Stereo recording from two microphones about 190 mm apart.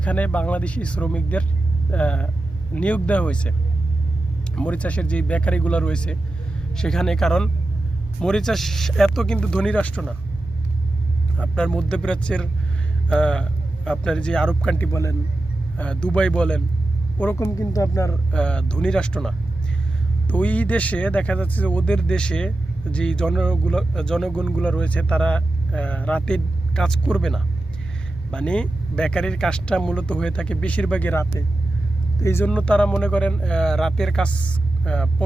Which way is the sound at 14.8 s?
15° left (ahead or behind).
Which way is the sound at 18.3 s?
5° left (ahead or behind).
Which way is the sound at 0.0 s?
5° left (ahead or behind).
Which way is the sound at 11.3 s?
5° left (ahead or behind).